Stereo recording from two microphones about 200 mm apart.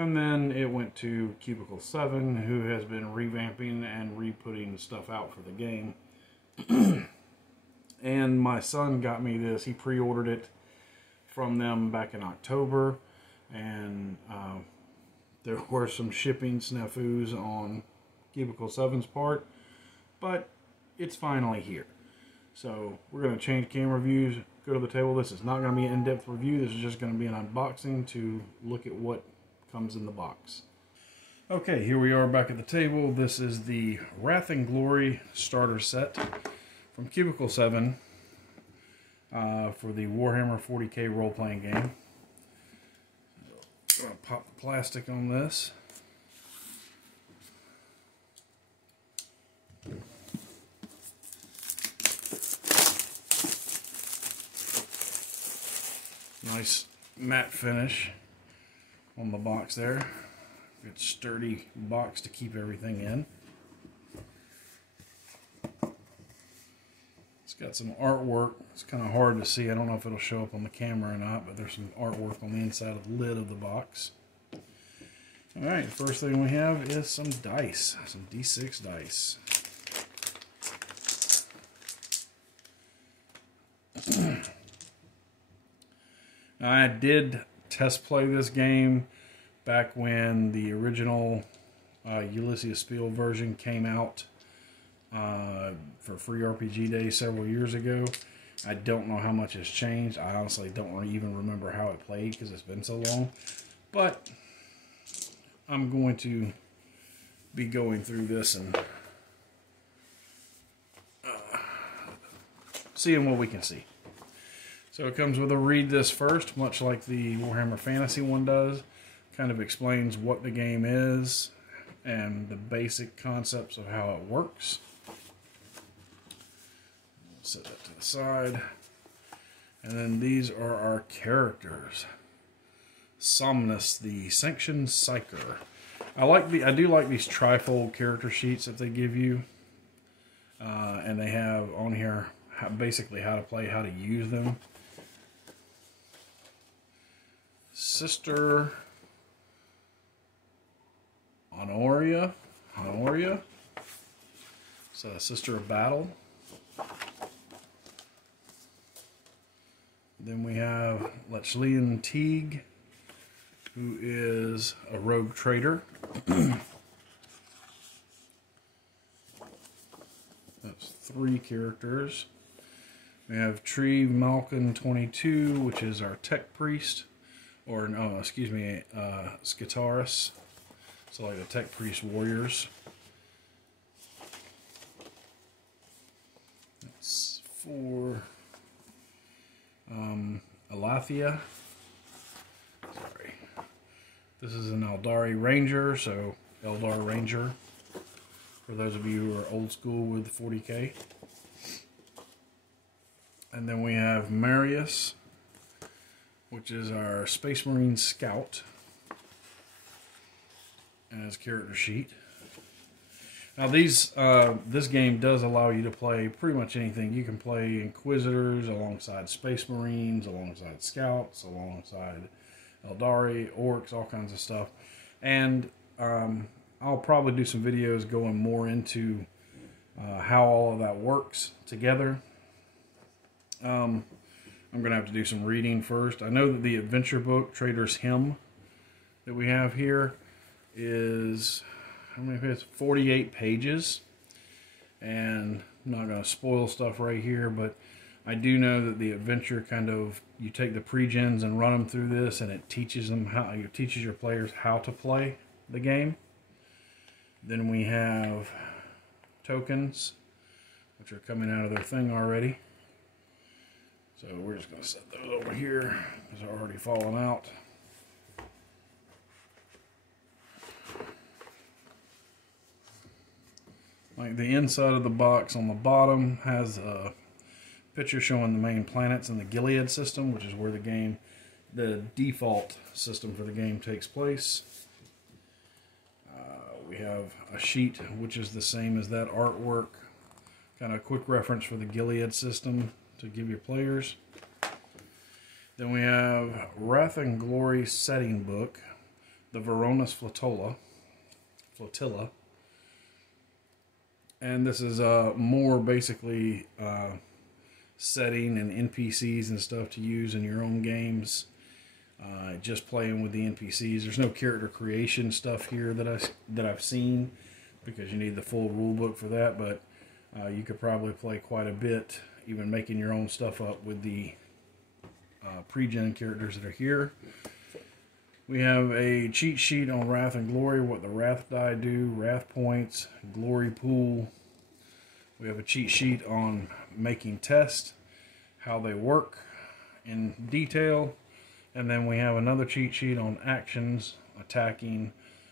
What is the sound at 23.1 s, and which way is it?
Speech, centre (ahead or behind).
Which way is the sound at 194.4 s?
50° left (ahead or behind).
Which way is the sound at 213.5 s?
50° left (ahead or behind).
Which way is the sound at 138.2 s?
50° left (ahead or behind).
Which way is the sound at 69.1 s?
50° left (ahead or behind).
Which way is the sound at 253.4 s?
50° left (ahead or behind).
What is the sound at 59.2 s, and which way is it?
Speech, 45° left (ahead or behind).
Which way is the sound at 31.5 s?
40° left (ahead or behind).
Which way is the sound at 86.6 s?
45° left (ahead or behind).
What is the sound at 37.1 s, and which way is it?
Speech, 50° left (ahead or behind).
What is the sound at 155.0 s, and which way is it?
Speech, 50° left (ahead or behind).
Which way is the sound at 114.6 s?
50° left (ahead or behind).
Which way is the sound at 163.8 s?
50° left (ahead or behind).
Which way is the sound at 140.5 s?
50° left (ahead or behind).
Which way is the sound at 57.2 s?
50° left (ahead or behind).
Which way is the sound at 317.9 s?
50° left (ahead or behind).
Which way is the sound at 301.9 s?
50° left (ahead or behind).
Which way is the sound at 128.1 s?
50° left (ahead or behind).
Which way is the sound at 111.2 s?
50° left (ahead or behind).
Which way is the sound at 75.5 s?
40° left (ahead or behind).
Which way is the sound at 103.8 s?
45° left (ahead or behind).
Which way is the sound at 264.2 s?
45° left (ahead or behind).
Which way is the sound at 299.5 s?
45° left (ahead or behind).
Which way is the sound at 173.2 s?
45° left (ahead or behind).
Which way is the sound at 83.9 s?
50° left (ahead or behind).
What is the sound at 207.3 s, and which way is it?
Speech, 50° left (ahead or behind).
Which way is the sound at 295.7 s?
50° left (ahead or behind).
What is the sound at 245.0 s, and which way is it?
Speech, 50° left (ahead or behind).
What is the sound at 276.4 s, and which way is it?
Speech, 45° left (ahead or behind).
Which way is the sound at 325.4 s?
50° left (ahead or behind).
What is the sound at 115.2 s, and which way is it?
Speech, 50° left (ahead or behind).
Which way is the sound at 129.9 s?
50° left (ahead or behind).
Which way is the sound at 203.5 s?
50° left (ahead or behind).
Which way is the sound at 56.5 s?
45° left (ahead or behind).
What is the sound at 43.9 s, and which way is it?
Speech, 45° left (ahead or behind).